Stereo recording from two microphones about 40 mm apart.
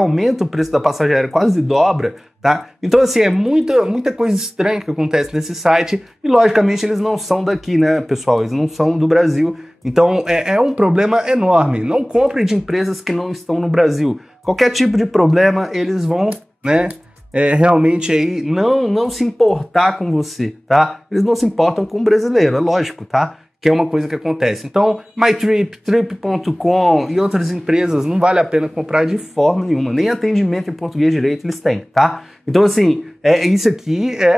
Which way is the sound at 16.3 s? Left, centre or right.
Right.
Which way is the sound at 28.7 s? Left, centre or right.
Centre.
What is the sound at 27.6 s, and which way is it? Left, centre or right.
Speech, centre.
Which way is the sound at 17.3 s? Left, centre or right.
Right.